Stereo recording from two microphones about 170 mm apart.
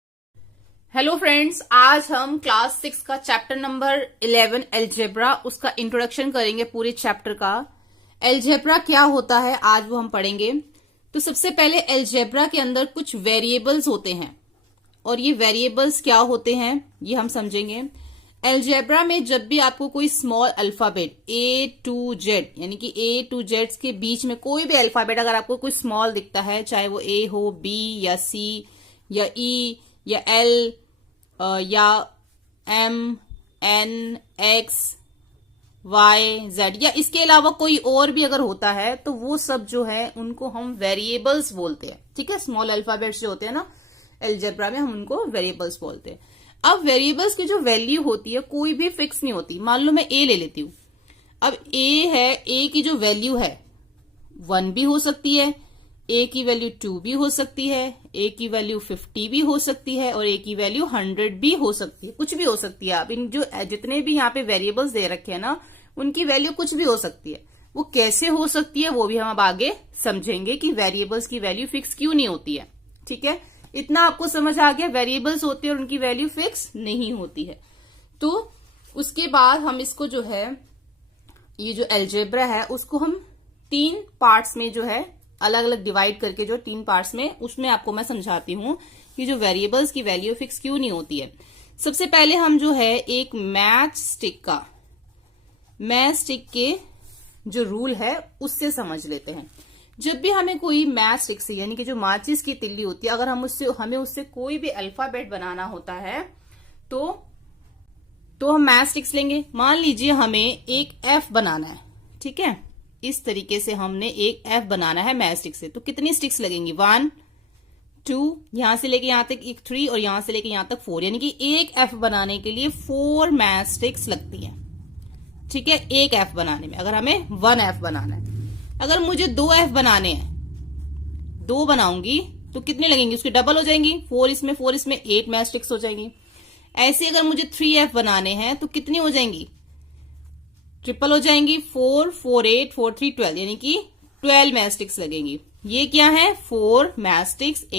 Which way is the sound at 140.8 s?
30° left (ahead or behind).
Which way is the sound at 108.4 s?
15° left (ahead or behind).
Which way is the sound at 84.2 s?
15° left (ahead or behind).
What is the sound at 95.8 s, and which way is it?
A woman's voice, 30° left (ahead or behind).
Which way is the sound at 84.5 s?
15° left (ahead or behind).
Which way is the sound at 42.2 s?
25° left (ahead or behind).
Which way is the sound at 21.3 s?
35° left (ahead or behind).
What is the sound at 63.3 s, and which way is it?
A woman's voice, 15° left (ahead or behind).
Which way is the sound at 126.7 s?
40° left (ahead or behind).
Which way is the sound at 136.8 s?
35° left (ahead or behind).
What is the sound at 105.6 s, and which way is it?
Speech, centre (ahead or behind).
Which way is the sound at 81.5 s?
25° left (ahead or behind).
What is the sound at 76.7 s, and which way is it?
Speech, 45° left (ahead or behind).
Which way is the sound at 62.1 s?
10° left (ahead or behind).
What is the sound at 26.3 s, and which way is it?
A woman's voice, 30° left (ahead or behind).